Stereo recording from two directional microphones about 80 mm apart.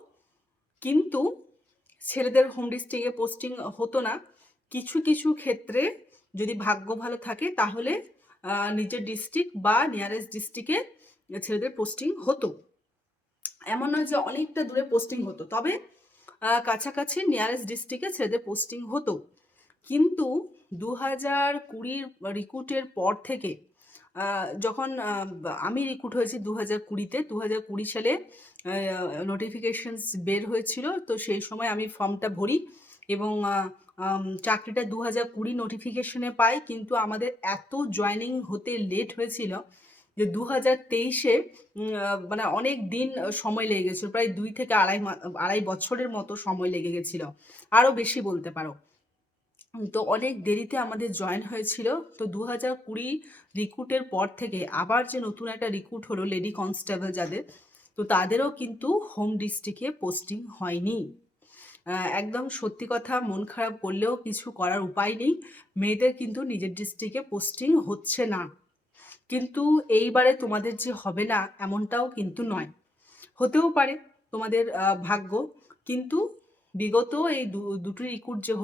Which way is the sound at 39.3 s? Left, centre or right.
Left.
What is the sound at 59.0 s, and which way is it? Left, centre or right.
Speech, left.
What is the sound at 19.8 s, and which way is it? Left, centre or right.
Speech, left.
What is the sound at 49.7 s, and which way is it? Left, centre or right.
Speech, left.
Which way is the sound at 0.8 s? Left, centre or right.
Left.